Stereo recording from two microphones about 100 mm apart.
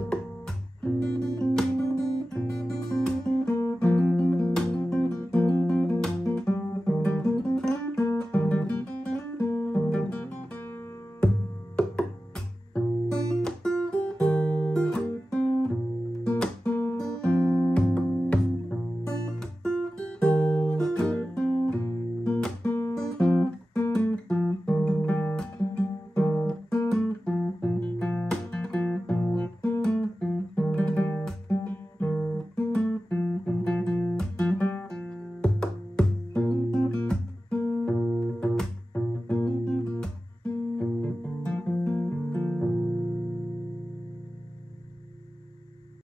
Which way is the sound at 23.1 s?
15° left (ahead or behind).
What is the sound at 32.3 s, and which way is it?
Music, 15° left (ahead or behind).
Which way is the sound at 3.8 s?
10° left (ahead or behind).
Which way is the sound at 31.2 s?
15° left (ahead or behind).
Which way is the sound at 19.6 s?
10° left (ahead or behind).